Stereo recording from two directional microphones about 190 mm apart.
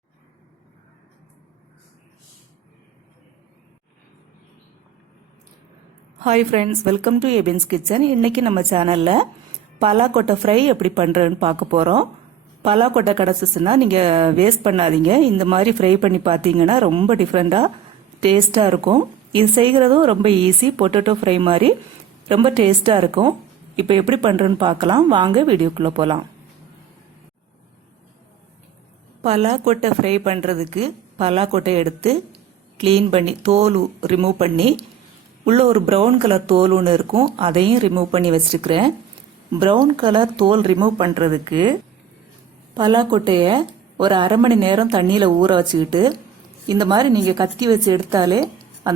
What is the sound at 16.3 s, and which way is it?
A woman's voice, 30° right (ahead or behind).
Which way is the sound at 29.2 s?
35° right (ahead or behind).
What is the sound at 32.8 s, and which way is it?
A woman's voice, 30° right (ahead or behind).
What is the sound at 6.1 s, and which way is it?
A woman's voice, 35° right (ahead or behind).